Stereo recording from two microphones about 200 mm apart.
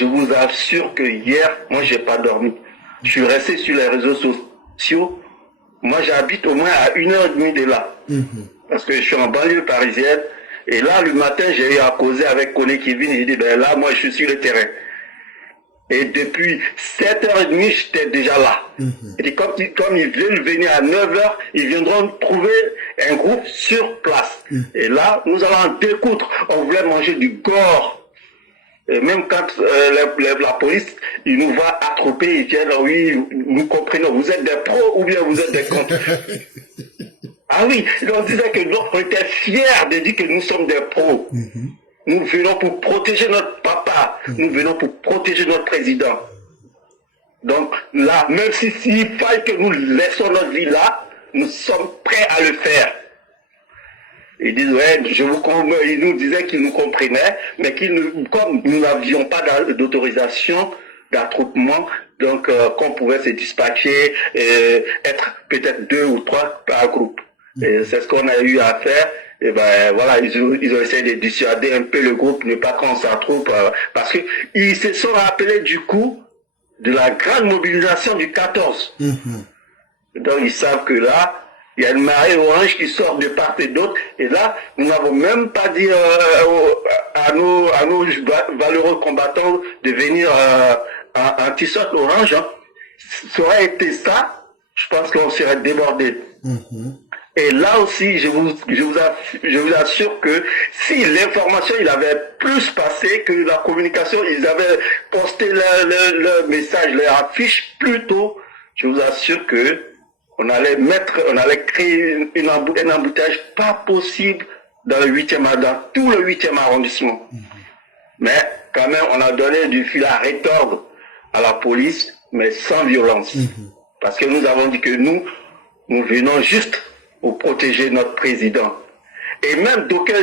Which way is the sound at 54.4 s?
55° right (ahead or behind).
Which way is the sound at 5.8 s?
55° right (ahead or behind).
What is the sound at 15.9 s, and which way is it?
A man's voice, 55° right (ahead or behind).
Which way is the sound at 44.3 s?
55° right (ahead or behind).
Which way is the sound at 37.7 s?
55° right (ahead or behind).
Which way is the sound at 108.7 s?
55° right (ahead or behind).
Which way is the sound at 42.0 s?
55° right (ahead or behind).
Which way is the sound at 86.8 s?
55° right (ahead or behind).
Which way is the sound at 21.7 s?
60° right (ahead or behind).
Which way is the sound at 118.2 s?
55° right (ahead or behind).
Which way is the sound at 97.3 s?
55° right (ahead or behind).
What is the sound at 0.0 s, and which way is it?
A man's voice, 60° right (ahead or behind).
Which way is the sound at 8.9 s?
55° right (ahead or behind).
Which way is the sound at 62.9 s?
55° right (ahead or behind).